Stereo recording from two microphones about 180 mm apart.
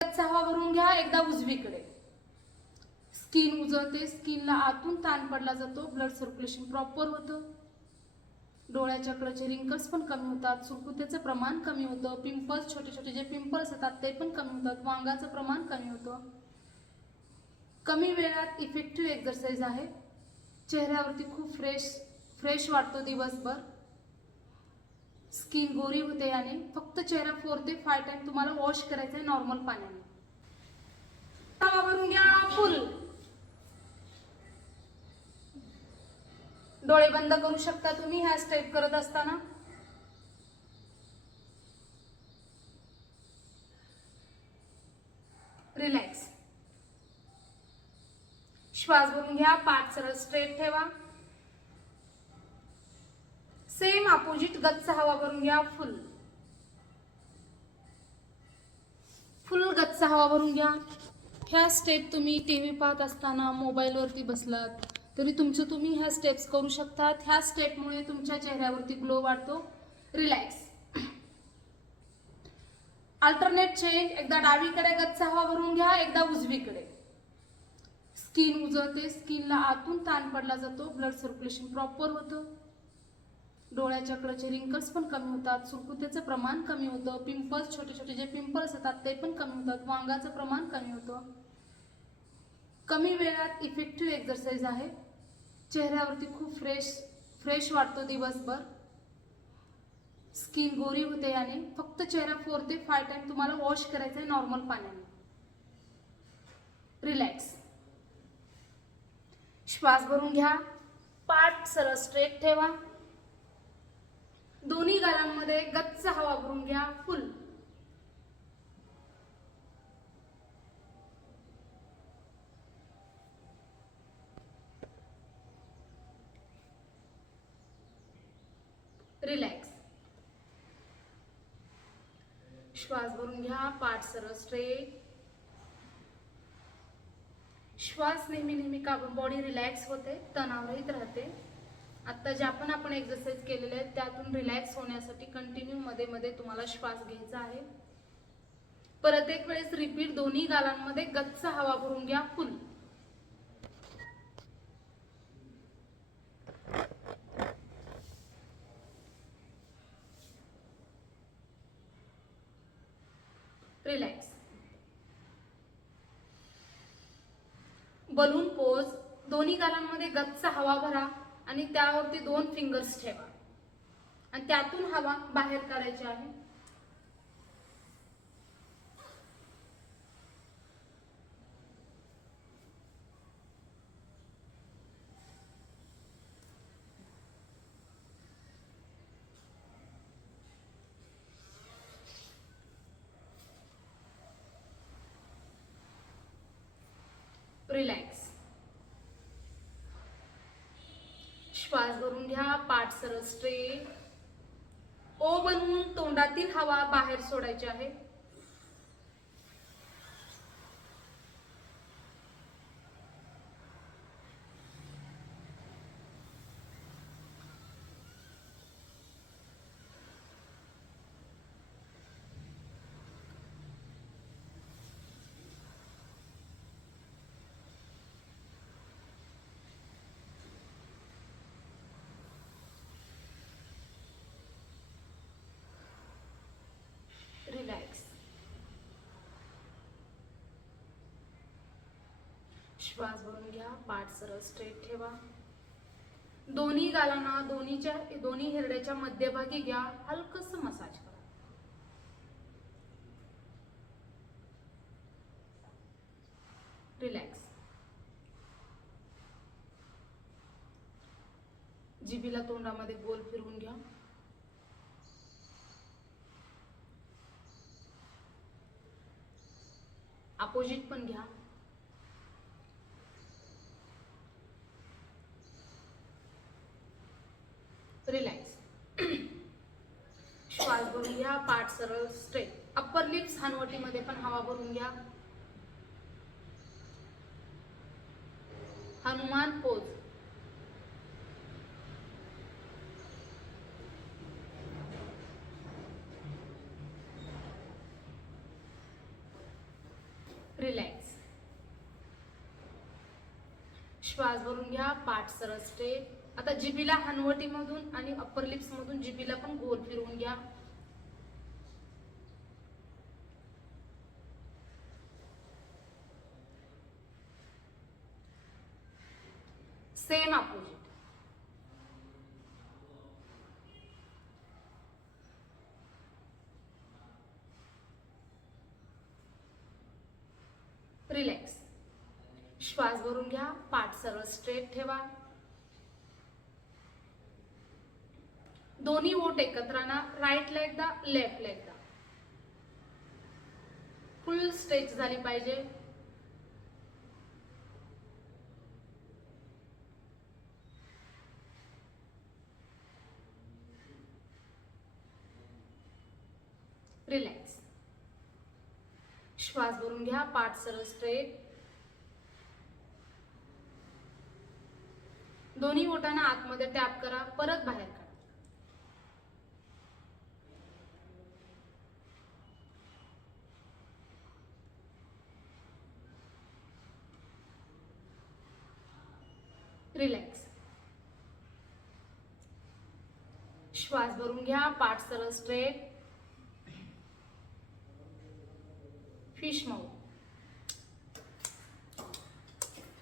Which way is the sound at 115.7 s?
15° right (ahead or behind).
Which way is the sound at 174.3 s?
10° right (ahead or behind).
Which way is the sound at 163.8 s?
10° right (ahead or behind).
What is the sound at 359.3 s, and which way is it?
A woman's voice, 10° right (ahead or behind).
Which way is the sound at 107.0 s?
20° right (ahead or behind).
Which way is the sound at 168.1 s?
10° right (ahead or behind).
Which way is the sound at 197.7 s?
10° right (ahead or behind).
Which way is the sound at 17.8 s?
20° right (ahead or behind).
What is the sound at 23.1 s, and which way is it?
A woman's voice, 20° right (ahead or behind).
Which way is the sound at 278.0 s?
10° right (ahead or behind).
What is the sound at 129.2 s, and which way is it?
A woman's voice, 5° right (ahead or behind).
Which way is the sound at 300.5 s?
10° right (ahead or behind).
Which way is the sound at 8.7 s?
20° right (ahead or behind).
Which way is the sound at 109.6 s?
15° right (ahead or behind).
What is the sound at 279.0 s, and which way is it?
Throat clearing, 10° right (ahead or behind).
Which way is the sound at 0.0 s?
20° right (ahead or behind).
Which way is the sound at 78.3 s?
20° right (ahead or behind).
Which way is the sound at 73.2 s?
20° right (ahead or behind).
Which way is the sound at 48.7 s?
15° right (ahead or behind).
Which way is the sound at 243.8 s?
10° right (ahead or behind).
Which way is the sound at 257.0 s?
10° right (ahead or behind).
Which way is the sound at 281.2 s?
10° right (ahead or behind).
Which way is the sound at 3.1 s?
20° right (ahead or behind).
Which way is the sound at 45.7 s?
10° right (ahead or behind).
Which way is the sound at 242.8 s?
10° right (ahead or behind).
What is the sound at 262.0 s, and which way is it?
A woman's voice, 10° right (ahead or behind).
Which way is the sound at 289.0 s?
5° right (ahead or behind).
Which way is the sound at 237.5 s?
10° right (ahead or behind).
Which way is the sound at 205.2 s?
5° right (ahead or behind).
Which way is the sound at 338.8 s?
5° right (ahead or behind).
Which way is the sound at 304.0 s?
10° right (ahead or behind).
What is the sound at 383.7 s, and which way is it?
A woman's voice, 10° right (ahead or behind).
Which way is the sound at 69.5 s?
20° right (ahead or behind).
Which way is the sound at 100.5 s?
20° right (ahead or behind).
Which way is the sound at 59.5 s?
10° right (ahead or behind).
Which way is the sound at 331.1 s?
10° right (ahead or behind).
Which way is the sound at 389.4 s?
10° right (ahead or behind).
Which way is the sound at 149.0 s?
5° right (ahead or behind).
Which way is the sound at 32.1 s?
10° right (ahead or behind).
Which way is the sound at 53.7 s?
10° right (ahead or behind).